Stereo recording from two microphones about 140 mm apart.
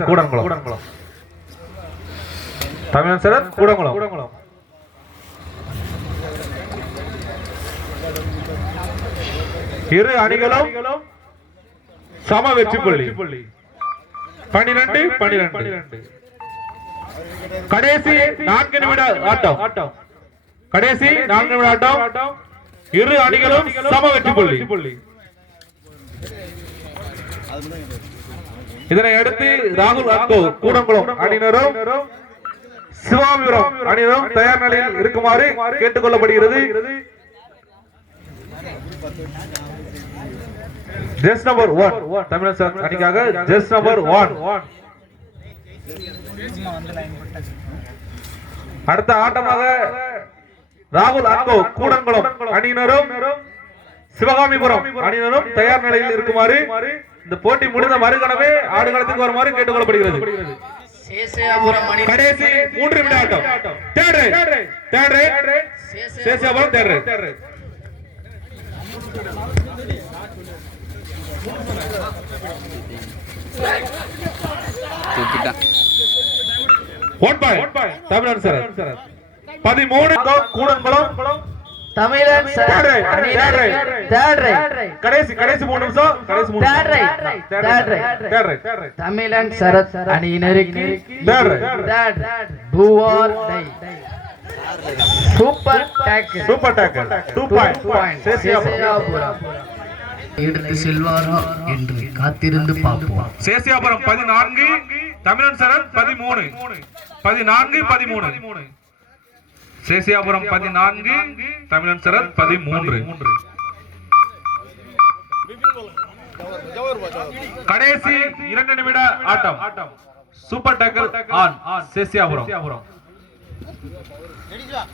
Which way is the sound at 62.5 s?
55° right (ahead or behind).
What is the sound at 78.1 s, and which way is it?
A man's voice, 65° right (ahead or behind).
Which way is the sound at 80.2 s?
20° right (ahead or behind).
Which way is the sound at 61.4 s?
50° right (ahead or behind).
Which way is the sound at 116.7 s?
15° left (ahead or behind).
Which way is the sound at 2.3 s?
Centre (ahead or behind).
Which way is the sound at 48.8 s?
20° right (ahead or behind).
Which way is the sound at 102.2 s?
80° right.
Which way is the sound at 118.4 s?
45° right (ahead or behind).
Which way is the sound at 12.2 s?
35° right (ahead or behind).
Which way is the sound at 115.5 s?
10° left (ahead or behind).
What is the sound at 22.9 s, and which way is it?
A man's voice, 50° right (ahead or behind).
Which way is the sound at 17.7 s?
35° right (ahead or behind).